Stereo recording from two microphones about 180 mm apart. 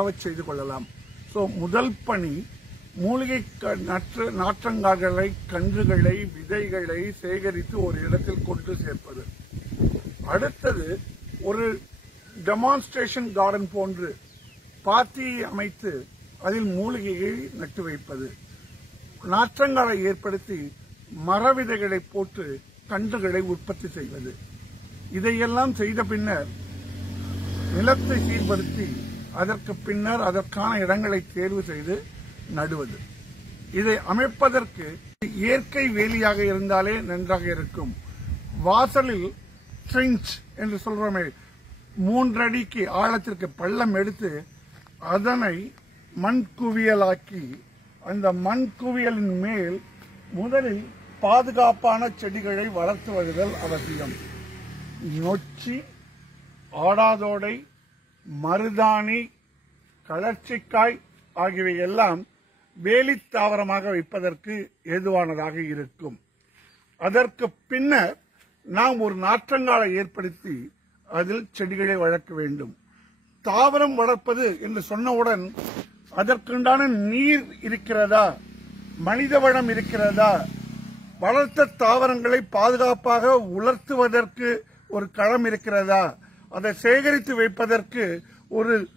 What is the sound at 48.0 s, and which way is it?
A man's voice, 10° right (ahead or behind).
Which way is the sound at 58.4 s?
15° right (ahead or behind).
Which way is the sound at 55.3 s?
20° right (ahead or behind).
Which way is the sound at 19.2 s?
10° right (ahead or behind).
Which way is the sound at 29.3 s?
10° right (ahead or behind).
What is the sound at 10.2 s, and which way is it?
A man's voice, 10° right (ahead or behind).